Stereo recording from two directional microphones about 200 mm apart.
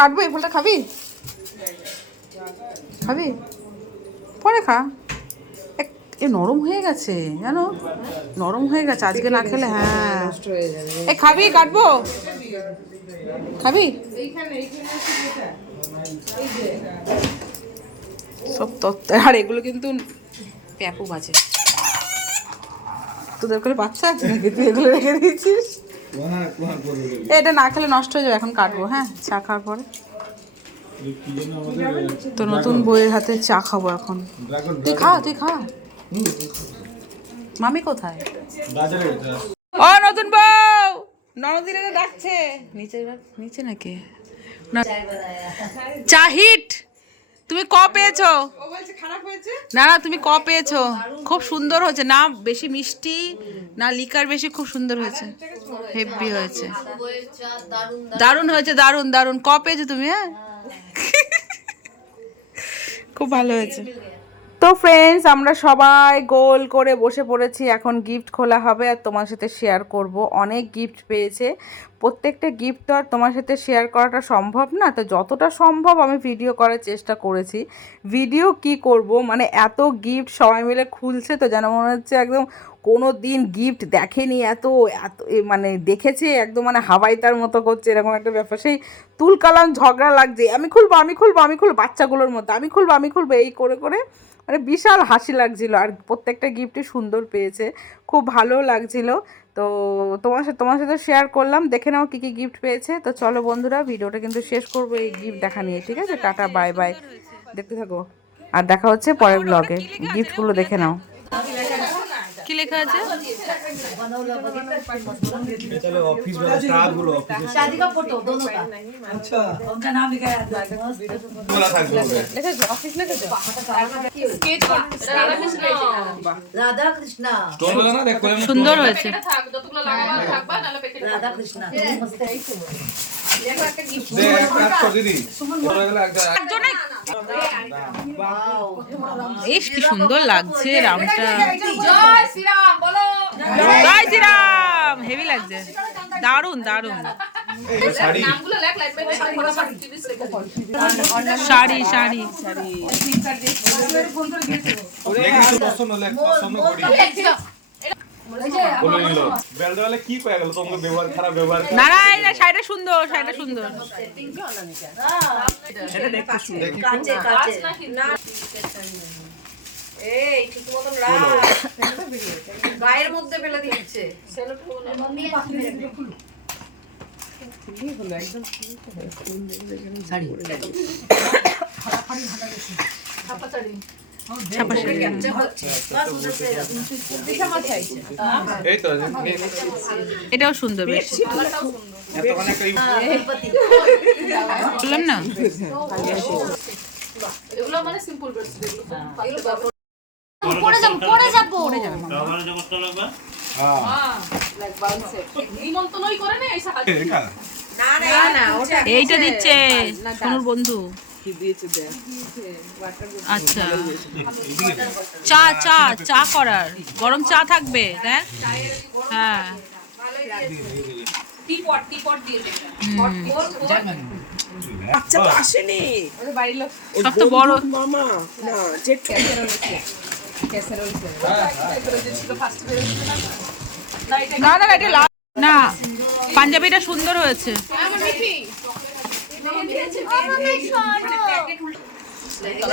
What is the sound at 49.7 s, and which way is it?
Speech, 10° right (ahead or behind).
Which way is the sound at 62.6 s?
10° right (ahead or behind).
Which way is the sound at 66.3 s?
10° left (ahead or behind).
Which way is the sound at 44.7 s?
5° right (ahead or behind).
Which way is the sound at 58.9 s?
20° right (ahead or behind).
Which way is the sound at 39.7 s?
5° right (ahead or behind).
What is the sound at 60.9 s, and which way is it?
Laughter, 10° right (ahead or behind).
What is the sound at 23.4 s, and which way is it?
A woman's voice, 10° right (ahead or behind).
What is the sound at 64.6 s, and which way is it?
A woman's voice, 15° left (ahead or behind).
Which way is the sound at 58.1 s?
5° right (ahead or behind).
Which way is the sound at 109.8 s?
Centre (ahead or behind).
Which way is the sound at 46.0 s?
5° right (ahead or behind).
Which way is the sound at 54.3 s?
10° right (ahead or behind).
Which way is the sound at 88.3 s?
20° left (ahead or behind).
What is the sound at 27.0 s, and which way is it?
A woman's voice, 15° right (ahead or behind).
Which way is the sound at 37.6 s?
10° right (ahead or behind).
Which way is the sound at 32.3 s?
5° right (ahead or behind).